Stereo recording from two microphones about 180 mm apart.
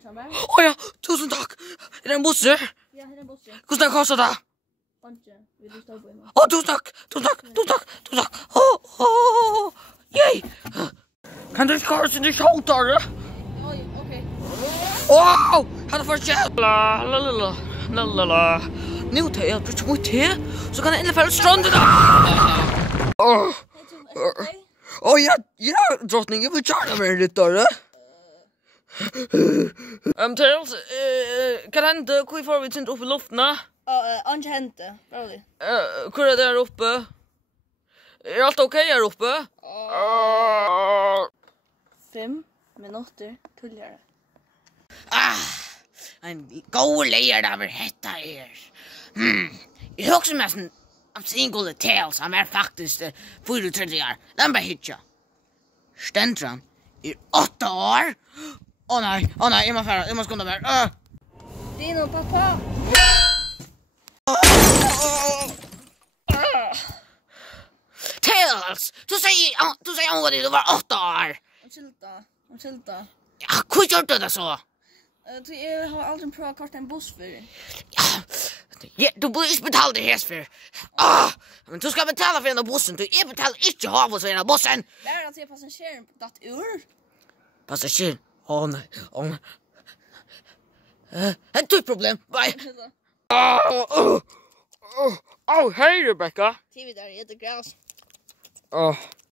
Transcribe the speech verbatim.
Å oh ja, tusen takk! Er det en bosser? Ja, det er en bosser. Hvordan koster det? Kanskje, vil du stå på henne? Å, tusen takk! Tusen takk! Tusen takk! Tusen takk! Åh, åh, yay! Kan du skåre sin du skjolter? Oj, okej. Wow! Han har fått jävla la la la la la la. Nu tar jag brukt mot te, så kan jag ändå fälla stranden. Åh! Åh, ja, ja, drottning, jag vill köra med lite då. Um, Tails, uh, kan hända? Hur får vi inte upp i luften? Ja, uh, inte hända, probably. Uh, hur är det här uppe? Är allt okej här uppe? Uh, fem minuter tullare. Ah, en god lejer över detta är. Hmm, jag också med en av single Tails som är faktiskt fyra tretton år. Den bara hitcha. Ständran är åtta år. Åh oh, nej, åh oh, nej, jag måste färra, jag måste skynda mig. Uh. Dino pappa. Tails, du säger, du säger om det du var åtta år. Jag chillta, jag chillta. Ja, hur gör du det så? Jag har aldrig provat kort en buss för. Ja, du borde inte betala det här för. Ah, men du ska betala för den bussen. Du är betalar inte av oss för den bussen. Det är att jag passageraren datt ur. Passageraren? Åh nej, åh nej. Uh, ett typ problem, bye. Åh, oh, oh, oh, hej Rebecca. T V där, jättegräs. Åh.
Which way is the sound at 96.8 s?
45° left (ahead or behind).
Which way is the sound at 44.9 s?
Centre (ahead or behind).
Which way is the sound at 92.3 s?
Centre (ahead or behind).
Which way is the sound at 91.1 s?
15° right (ahead or behind).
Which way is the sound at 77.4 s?
Centre (ahead or behind).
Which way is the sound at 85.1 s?
60° right (ahead or behind).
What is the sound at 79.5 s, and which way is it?
Speech, centre (ahead or behind).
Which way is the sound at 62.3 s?
55° left (ahead or behind).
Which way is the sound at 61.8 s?
50° left (ahead or behind).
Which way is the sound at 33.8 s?
40° left (ahead or behind).